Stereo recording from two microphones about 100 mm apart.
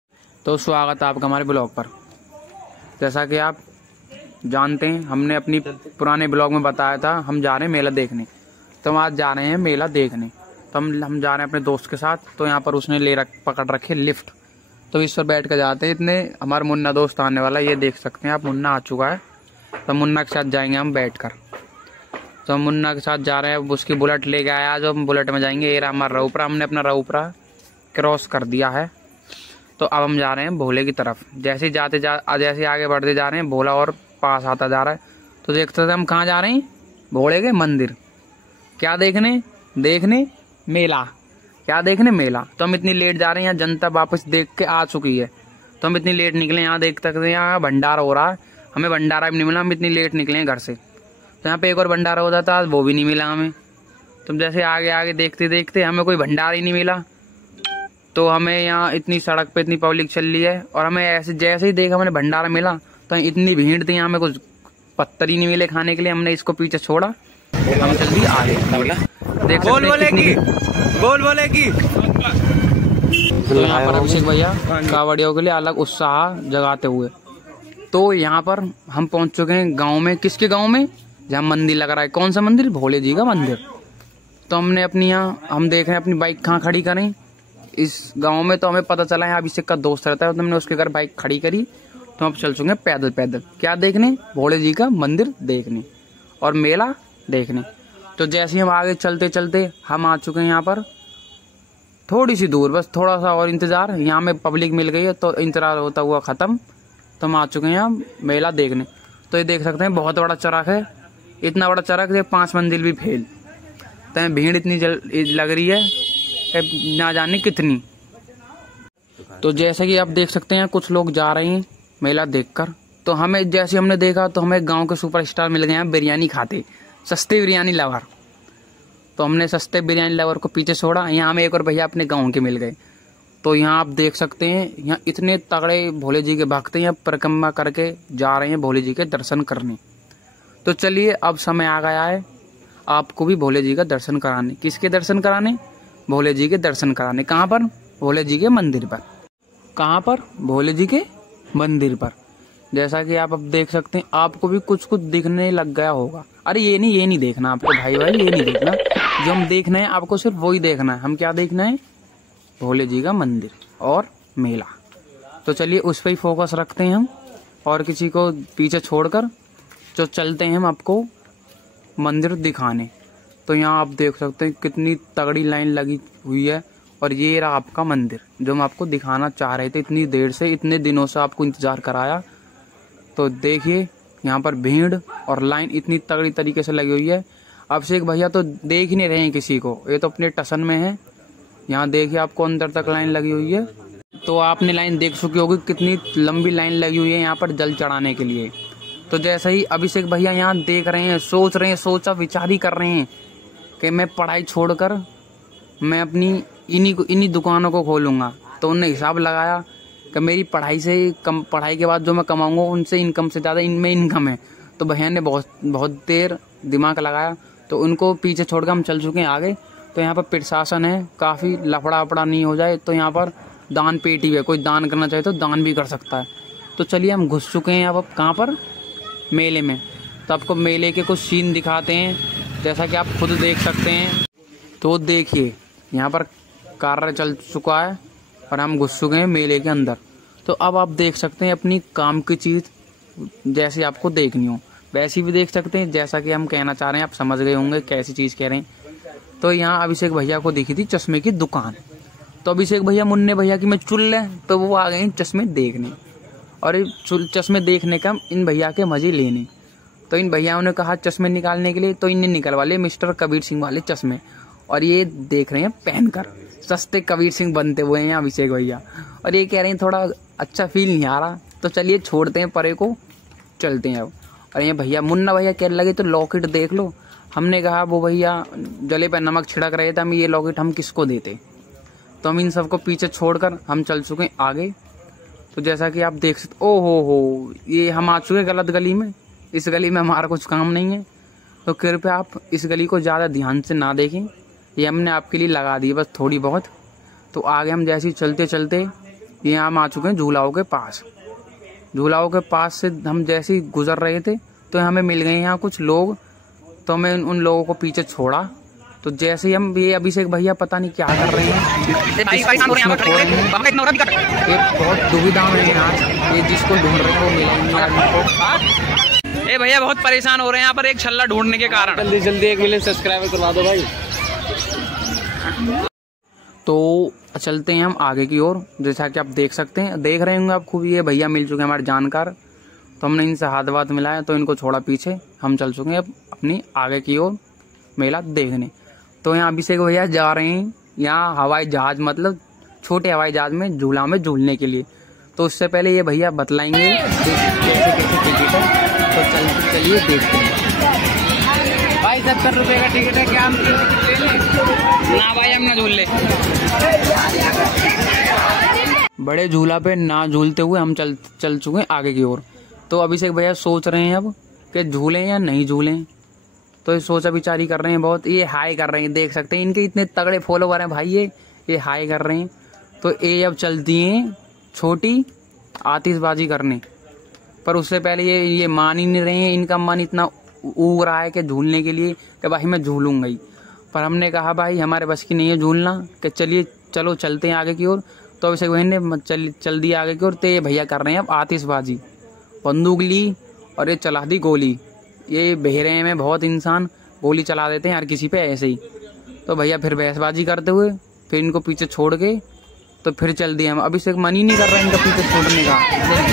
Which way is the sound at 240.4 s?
60° left (ahead or behind).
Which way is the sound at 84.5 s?
45° left (ahead or behind).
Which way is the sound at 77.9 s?
35° left (ahead or behind).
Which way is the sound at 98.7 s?
35° left (ahead or behind).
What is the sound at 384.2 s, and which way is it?
Speech, 50° left (ahead or behind).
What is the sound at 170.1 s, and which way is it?
Speech, 60° left (ahead or behind).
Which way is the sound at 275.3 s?
40° left (ahead or behind).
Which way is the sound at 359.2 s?
90° left.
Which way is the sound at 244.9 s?
55° left (ahead or behind).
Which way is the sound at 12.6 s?
50° left (ahead or behind).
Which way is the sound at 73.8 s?
55° left (ahead or behind).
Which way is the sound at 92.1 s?
20° left (ahead or behind).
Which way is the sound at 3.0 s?
35° left (ahead or behind).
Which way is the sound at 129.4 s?
40° left (ahead or behind).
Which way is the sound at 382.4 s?
40° left (ahead or behind).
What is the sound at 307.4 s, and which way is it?
Speech, 35° left (ahead or behind).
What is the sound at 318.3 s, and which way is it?
Goose, 40° left (ahead or behind).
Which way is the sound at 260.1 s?
35° left (ahead or behind).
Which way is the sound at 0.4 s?
90° left.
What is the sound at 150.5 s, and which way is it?
A man's voice, 45° left (ahead or behind).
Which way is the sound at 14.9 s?
50° left (ahead or behind).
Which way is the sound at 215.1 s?
35° left (ahead or behind).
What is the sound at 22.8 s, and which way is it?
Speech, 45° left (ahead or behind).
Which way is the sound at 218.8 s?
55° left (ahead or behind).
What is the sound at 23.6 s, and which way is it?
A man's voice, 35° left (ahead or behind).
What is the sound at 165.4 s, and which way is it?
A man's voice, 40° left (ahead or behind).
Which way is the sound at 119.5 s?
70° left (ahead or behind).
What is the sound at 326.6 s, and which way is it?
Speech, 55° left (ahead or behind).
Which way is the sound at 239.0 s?
40° left (ahead or behind).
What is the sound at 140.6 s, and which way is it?
Speech, 30° left (ahead or behind).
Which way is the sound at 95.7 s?
30° left (ahead or behind).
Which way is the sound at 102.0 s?
30° left (ahead or behind).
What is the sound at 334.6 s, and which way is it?
A man's voice, 35° left (ahead or behind).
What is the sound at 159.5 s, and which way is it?
A man's voice, 55° left (ahead or behind).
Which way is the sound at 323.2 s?
75° right (ahead or behind).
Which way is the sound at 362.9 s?
55° left (ahead or behind).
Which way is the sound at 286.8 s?
30° left (ahead or behind).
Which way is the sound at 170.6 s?
40° left (ahead or behind).